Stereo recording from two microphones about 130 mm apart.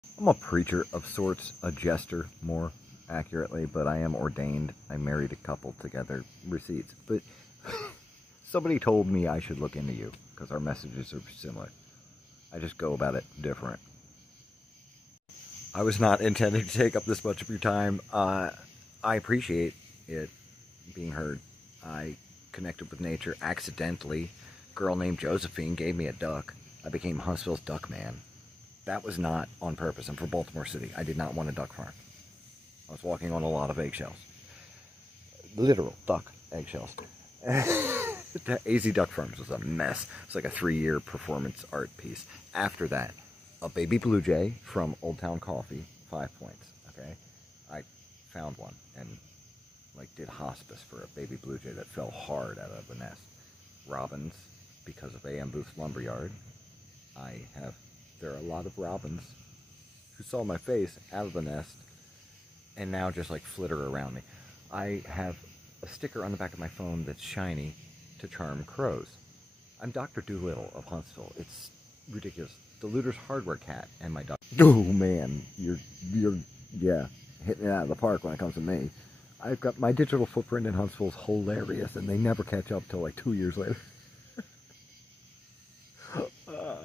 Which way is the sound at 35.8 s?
15° right (ahead or behind).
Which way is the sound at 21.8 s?
Centre (ahead or behind).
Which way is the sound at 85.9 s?
20° left (ahead or behind).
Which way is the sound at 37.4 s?
20° right (ahead or behind).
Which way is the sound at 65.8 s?
5° right (ahead or behind).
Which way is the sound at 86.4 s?
10° left (ahead or behind).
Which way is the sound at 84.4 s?
25° left (ahead or behind).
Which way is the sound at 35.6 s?
30° right (ahead or behind).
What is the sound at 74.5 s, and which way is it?
Speech, 10° left (ahead or behind).